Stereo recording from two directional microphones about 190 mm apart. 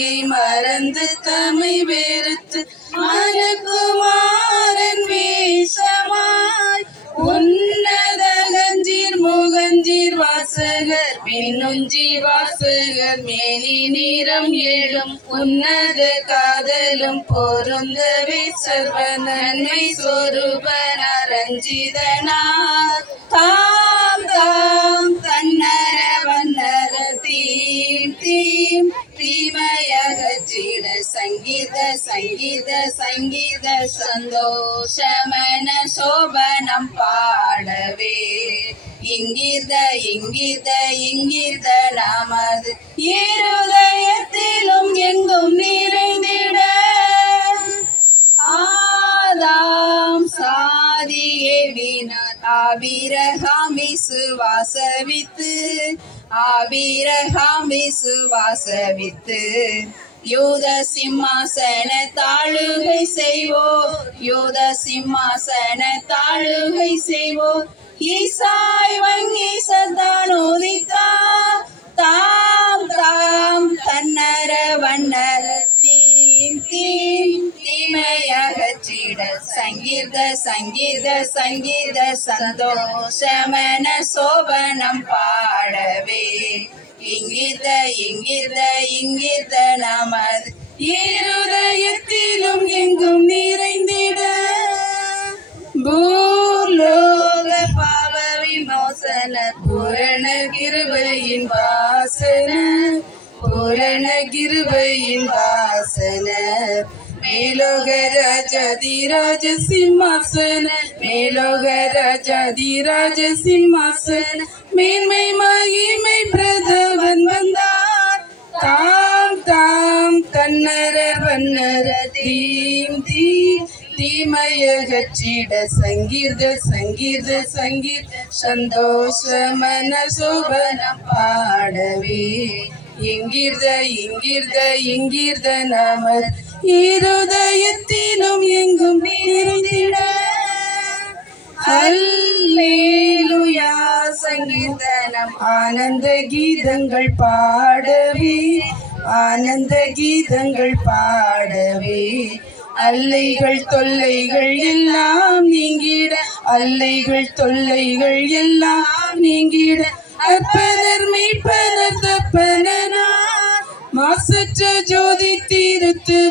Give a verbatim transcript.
மறந்து தமை வெறுத்து மனுக்குமாரன் வேஷமாய் உன்னத கஞ்சீர் முகஞ்சீர் வாசகர் பின்னுஞ்சி வாசகர் மேனி நீரம் ஏழும் உன்னத காதலும் பொருந்தவே சர்வ நன்மை சொரூபனார் ரஞ்சிதனார் தாம் தாம் தன்னர வண்ணர தீம் தீம் தீமயகற்றிட சங்கீத சங்கீத சங்கீத சந்தோஷமன சோபனம் பாடவே இங்கித இங்கித இங்கித நமது இருதயத்திலும் எங்கும் நிறைந்திட ஆதாம் சாதியே வினார் ஆபிரகாம் விசுவாசவித்து ஆபிரகாம் விசுவாசவித்து யூத சிம்மாசன தாழுகை செய்வோர் யூத சிம்மாசன தாழுகை செய்வோர் ஈசாய் வங்கி சதான் உதித்தார் தாம் தாம் தன்னர வண்ணர தீம் தீம் தீமையகற்றிட சங்கீத சங்கீத சங்கீத சந்தோஷமன சோபனம் பாடவே இங்கித இங்கித இங்கித நமது இருதயத்திலும் எங்கும் நிறைந்திட பூலோக பாவ விமோசன பூரண கிருபையின் வாசன பூரண கிருபையின் வாசன மேலோக ராஜாதி ராஜ சிம்மாசன மேலோக ராஜாதி ராஜ சிம்மாசன மேன்மை மகிமை பிரதவன் வந்தார் தாம் தாம் தன்னரர் வண்ணர தீம் தீம் தீமையகற்றிட சங்கீத சங்கீத சங்கீத சந்தோஷமன சோபனம் பாடவே இங்கிர்த இங்கிர்த இங்கிர்த நமது இருதயத்திலும் எங்கும் நிறைந்திட அல்லேலூயா சங்கீதனம் ஆனந்த கீதங்கள் பாடவே ஆனந்த கீதங்கள் பாடவே அல்லைகள் தொல்லைகள் எல்லாம் நீங்கிட அல்லைகள் தொல்லைகள் எல்லாம் நீங்கிட அற்பனர் மெய்ப்பனர் தப்பனார் மாசற்ற ஜோதி தீர்த்து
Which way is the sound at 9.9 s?
25° left (ahead or behind).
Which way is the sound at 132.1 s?
70° left (ahead or behind).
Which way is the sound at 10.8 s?
25° left (ahead or behind).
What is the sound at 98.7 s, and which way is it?
Male singing, 30° left (ahead or behind).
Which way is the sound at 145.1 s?
30° left (ahead or behind).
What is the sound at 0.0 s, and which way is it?
Music, 25° left (ahead or behind).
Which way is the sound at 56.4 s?
30° left (ahead or behind).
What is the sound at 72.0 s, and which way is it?
Child singing, 25° left (ahead or behind).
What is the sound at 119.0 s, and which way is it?
Child singing, 30° left (ahead or behind).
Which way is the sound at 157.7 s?
30° left (ahead or behind).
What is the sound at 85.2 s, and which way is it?
Male singing, 30° left (ahead or behind).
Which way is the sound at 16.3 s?
25° left (ahead or behind).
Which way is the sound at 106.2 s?
10° left (ahead or behind).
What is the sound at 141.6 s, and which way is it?
Speech, 25° left (ahead or behind).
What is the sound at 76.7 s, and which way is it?
Music, 30° left (ahead or behind).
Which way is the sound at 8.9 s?
25° left (ahead or behind).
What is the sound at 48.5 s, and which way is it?
Female singing, 25° left (ahead or behind).